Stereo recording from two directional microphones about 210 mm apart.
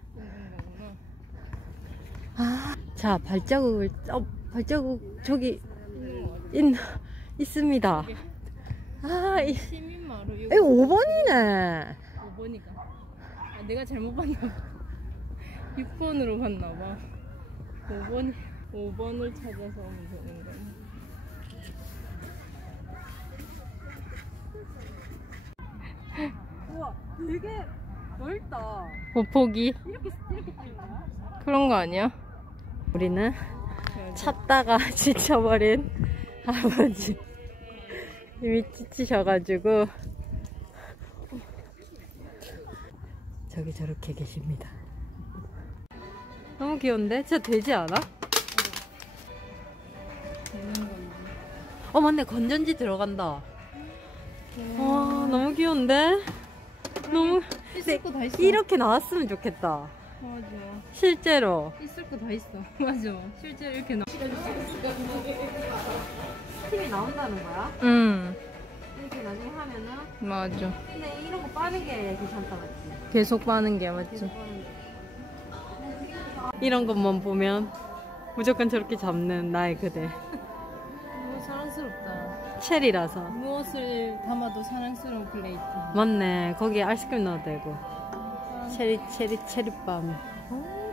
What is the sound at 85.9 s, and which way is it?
Speech, centre (ahead or behind).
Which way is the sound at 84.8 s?
45° left (ahead or behind).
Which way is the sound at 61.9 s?
45° left (ahead or behind).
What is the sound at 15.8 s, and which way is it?
Speech, 45° right (ahead or behind).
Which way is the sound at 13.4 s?
50° right (ahead or behind).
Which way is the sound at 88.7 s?
10° left (ahead or behind).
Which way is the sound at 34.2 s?
5° right (ahead or behind).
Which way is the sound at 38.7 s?
10° right (ahead or behind).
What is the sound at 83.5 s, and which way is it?
Speech, 30° left (ahead or behind).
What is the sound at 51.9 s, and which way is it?
A man's voice, 10° right (ahead or behind).